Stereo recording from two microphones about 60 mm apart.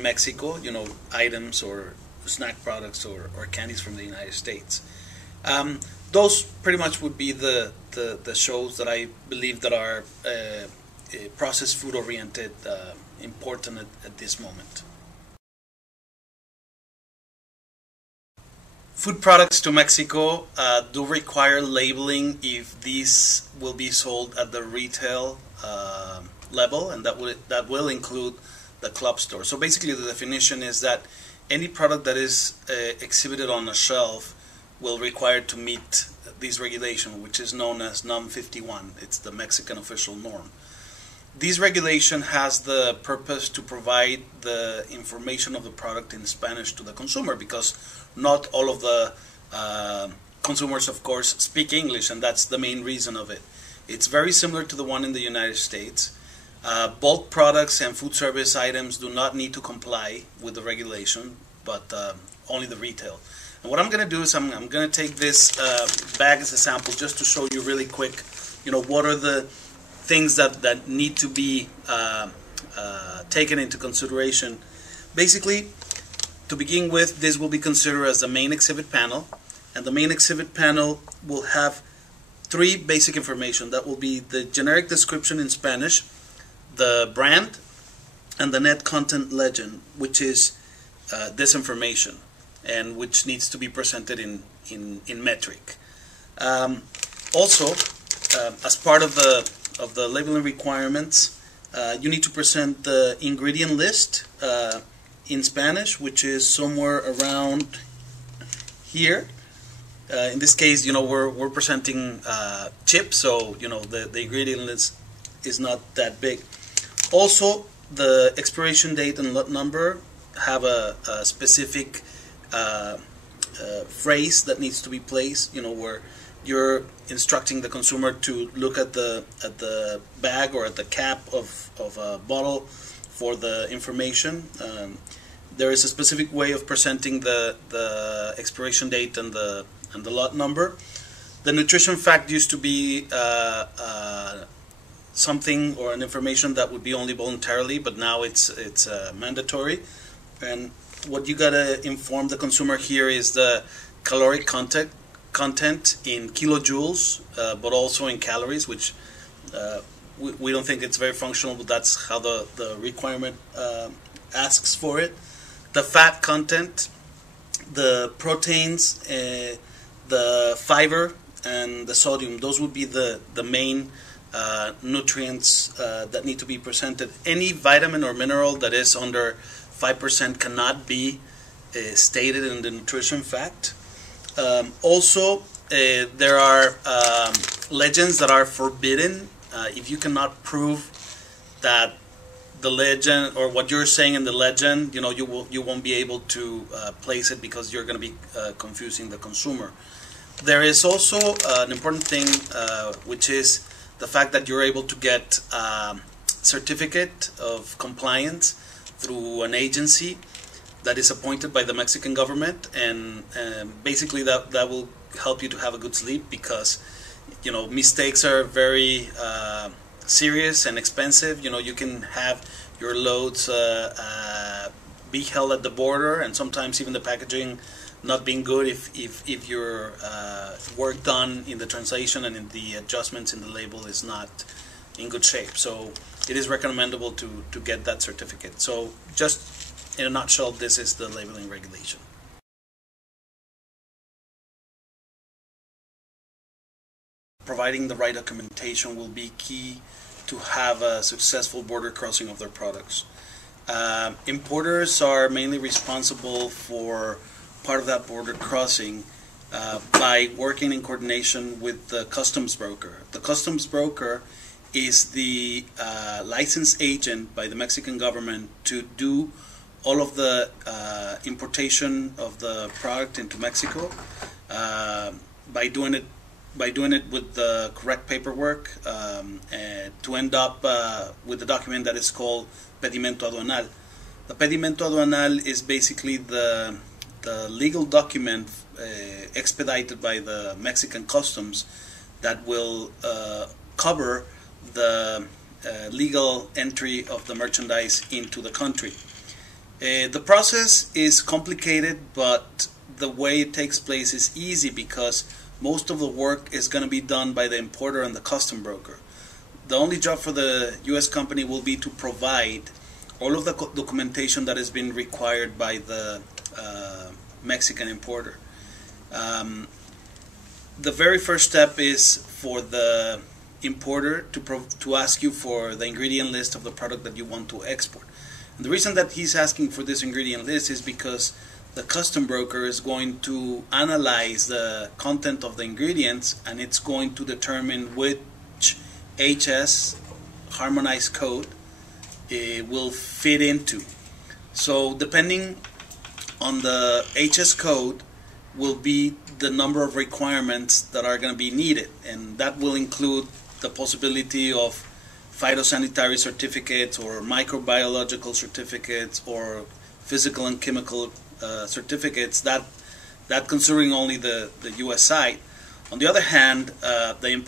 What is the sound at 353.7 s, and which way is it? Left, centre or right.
Speech, centre.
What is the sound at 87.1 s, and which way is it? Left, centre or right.
Speech, centre.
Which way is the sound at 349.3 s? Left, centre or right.
Centre.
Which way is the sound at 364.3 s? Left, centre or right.
Centre.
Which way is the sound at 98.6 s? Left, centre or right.
Centre.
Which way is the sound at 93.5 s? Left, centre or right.
Centre.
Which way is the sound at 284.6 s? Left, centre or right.
Centre.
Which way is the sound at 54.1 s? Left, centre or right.
Centre.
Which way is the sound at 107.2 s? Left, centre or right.
Right.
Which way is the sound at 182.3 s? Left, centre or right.
Centre.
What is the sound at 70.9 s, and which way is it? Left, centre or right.
Speech, centre.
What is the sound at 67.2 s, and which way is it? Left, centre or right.
Speech, centre.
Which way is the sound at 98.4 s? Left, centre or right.
Centre.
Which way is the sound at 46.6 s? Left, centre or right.
Centre.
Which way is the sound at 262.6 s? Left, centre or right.
Right.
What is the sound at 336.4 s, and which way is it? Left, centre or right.
A man's voice, centre.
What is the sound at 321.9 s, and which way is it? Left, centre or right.
Speech, centre.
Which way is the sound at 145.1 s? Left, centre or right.
Centre.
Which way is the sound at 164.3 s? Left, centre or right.
Centre.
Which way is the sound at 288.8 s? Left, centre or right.
Centre.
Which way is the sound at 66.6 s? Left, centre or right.
Centre.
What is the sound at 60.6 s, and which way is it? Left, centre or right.
Speech, centre.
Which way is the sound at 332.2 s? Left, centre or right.
Right.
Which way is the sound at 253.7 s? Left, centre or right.
Centre.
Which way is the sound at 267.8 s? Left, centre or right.
Centre.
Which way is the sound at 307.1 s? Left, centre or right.
Right.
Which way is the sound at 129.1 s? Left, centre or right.
Right.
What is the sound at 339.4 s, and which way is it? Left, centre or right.
A man's voice, centre.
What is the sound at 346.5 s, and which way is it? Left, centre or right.
Speech, centre.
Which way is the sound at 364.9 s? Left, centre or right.
Centre.